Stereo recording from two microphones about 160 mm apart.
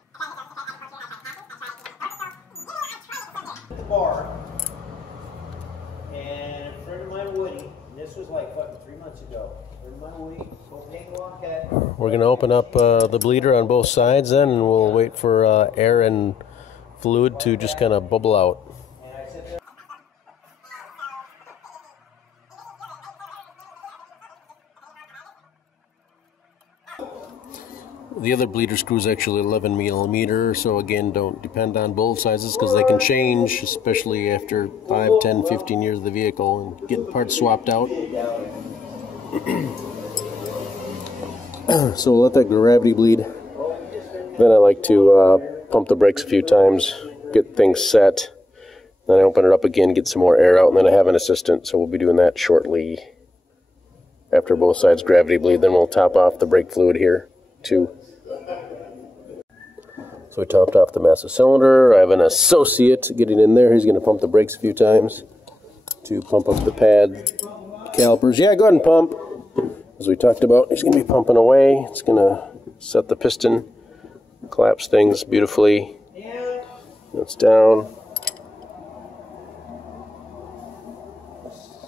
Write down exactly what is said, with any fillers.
The bar, and a friend of mine, Woody, and this was like fucking three months ago. A friend of mine, Woody, Copenhagen Wildcat. We're going to open up uh, the bleeder on both sides then, and we'll wait for uh, air and fluid to just kind of bubble out. The other bleeder screw is actually eleven millimeter, so again, don't depend on bolt sizes because they can change, especially after five, ten, fifteen years of the vehicle and getting parts swapped out. So we'll let that gravity bleed. Then I like to uh, pump the brakes a few times, get things set. Then I open it up again, get some more air out, and then I have an assistant, so we'll be doing that shortly. After both sides gravity bleed, then we'll top off the brake fluid here too. So we topped off the master cylinder. I have an associate getting in there. He's going to pump the brakes a few times to pump up the pad calipers. Yeah, go ahead and pump. As we talked about, he's going to be pumping away. It's going to set the piston, collapse things beautifully. It's down.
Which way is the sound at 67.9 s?
20° left (ahead or behind).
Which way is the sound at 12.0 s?
35° left (ahead or behind).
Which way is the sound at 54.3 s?
5° left (ahead or behind).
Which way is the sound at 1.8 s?
Centre (ahead or behind).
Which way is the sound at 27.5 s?
60° left (ahead or behind).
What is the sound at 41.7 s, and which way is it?
Speech, 25° left (ahead or behind).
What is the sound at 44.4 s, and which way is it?
Speech, 5° left (ahead or behind).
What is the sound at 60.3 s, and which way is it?
Speech, 15° right (ahead or behind).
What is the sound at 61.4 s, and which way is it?
Speech, 5° right (ahead or behind).